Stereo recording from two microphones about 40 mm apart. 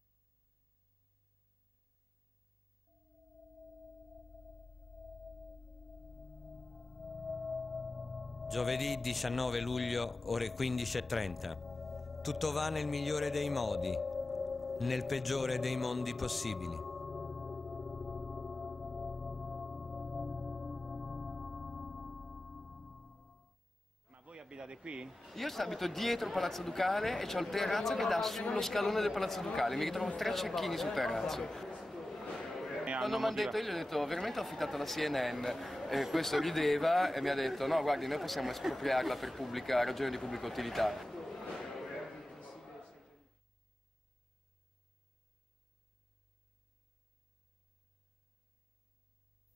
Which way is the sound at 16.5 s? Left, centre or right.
Centre.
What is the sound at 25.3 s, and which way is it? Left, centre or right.
Speech, centre.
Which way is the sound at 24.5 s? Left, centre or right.
Right.